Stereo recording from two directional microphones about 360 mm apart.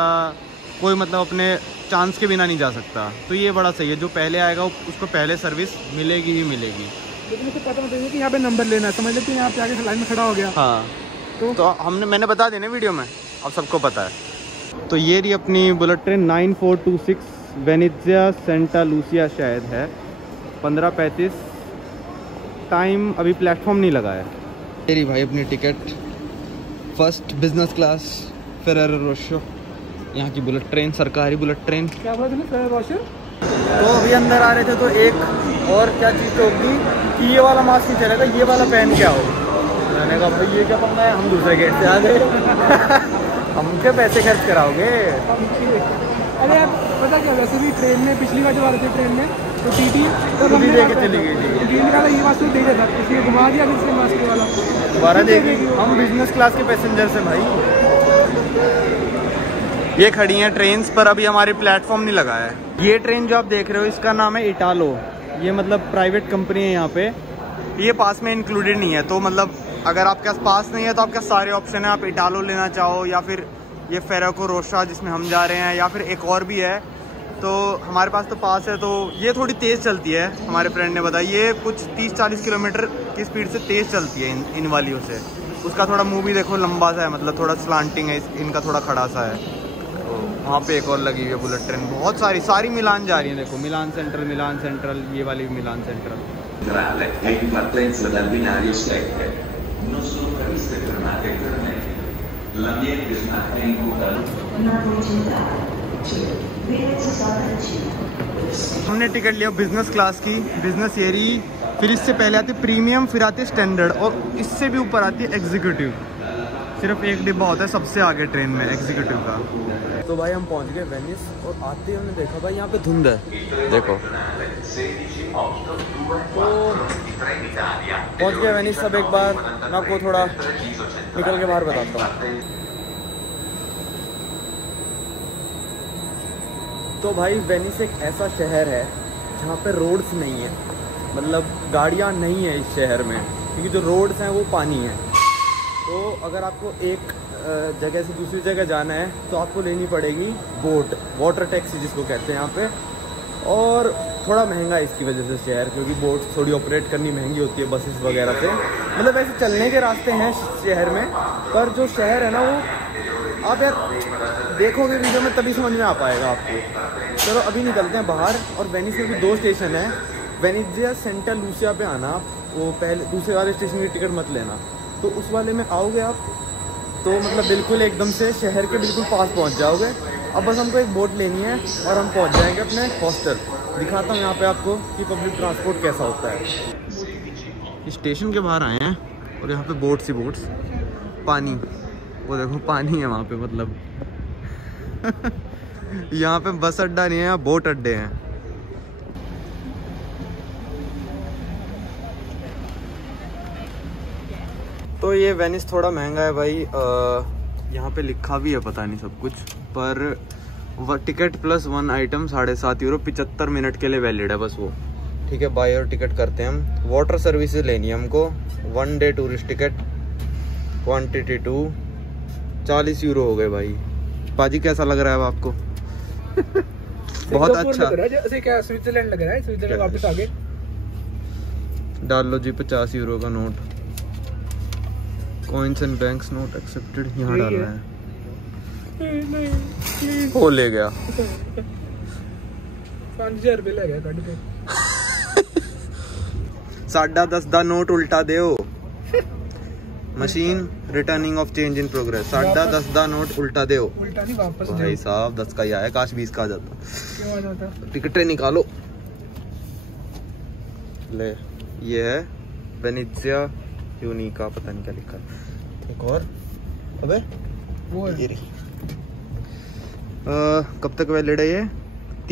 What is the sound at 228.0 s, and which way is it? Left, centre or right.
Speech, right.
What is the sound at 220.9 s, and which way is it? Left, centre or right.
Speech, centre.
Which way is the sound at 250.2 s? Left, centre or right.
Centre.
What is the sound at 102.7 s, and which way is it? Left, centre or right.
A man's voice, centre.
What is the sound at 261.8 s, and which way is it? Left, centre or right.
A man's voice, centre.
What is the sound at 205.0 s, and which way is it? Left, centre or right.
Speech, centre.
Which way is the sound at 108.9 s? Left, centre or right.
Centre.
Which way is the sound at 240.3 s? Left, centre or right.
Centre.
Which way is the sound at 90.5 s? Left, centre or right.
Centre.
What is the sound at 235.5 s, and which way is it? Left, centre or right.
Speech, centre.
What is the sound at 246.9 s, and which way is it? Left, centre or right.
Speech, centre.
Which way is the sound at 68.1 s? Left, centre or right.
Centre.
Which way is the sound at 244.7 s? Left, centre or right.
Centre.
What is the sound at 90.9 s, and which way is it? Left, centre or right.
Speech, centre.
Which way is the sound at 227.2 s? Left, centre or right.
Centre.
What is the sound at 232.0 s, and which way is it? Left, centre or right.
Speech, centre.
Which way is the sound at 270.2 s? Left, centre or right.
Centre.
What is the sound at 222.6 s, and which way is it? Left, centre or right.
Speech, centre.